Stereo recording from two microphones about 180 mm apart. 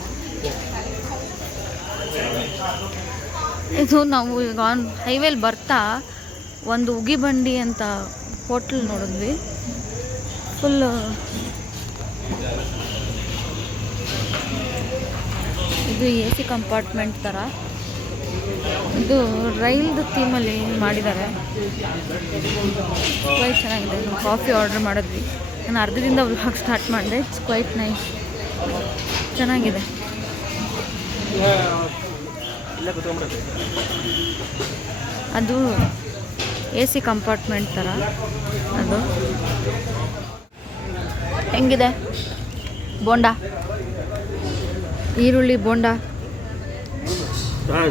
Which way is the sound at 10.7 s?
10° right (ahead or behind).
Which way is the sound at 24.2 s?
5° left (ahead or behind).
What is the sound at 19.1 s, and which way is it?
A woman's voice, 20° right (ahead or behind).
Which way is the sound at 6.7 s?
10° right (ahead or behind).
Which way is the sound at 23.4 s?
10° right (ahead or behind).